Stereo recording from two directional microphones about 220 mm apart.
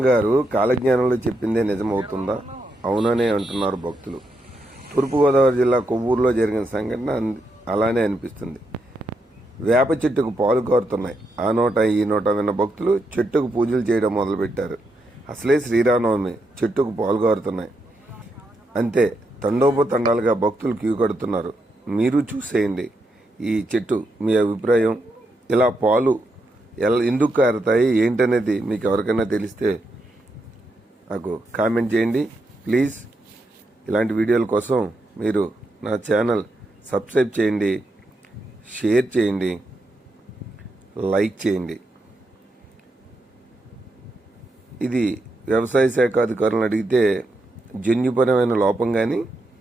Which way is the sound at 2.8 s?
20° right (ahead or behind).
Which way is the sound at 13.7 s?
5° left (ahead or behind).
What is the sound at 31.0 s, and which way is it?
A man's voice, 5° right (ahead or behind).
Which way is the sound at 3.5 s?
20° right (ahead or behind).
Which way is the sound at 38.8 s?
5° left (ahead or behind).